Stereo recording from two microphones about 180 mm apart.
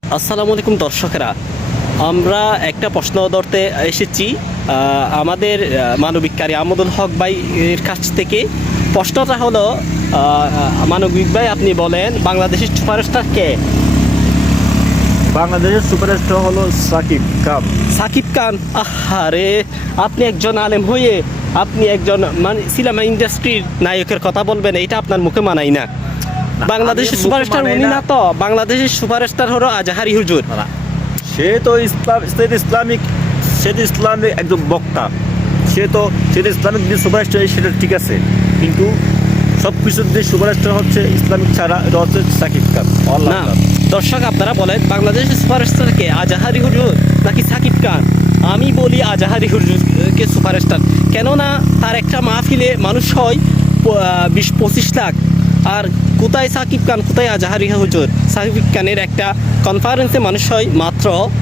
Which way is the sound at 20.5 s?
10° left (ahead or behind).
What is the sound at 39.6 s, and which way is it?
Speech, 25° right (ahead or behind).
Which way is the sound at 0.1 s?
5° left (ahead or behind).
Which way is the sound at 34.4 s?
5° right (ahead or behind).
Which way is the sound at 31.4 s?
20° right (ahead or behind).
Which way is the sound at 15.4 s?
20° right (ahead or behind).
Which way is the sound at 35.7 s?
20° right (ahead or behind).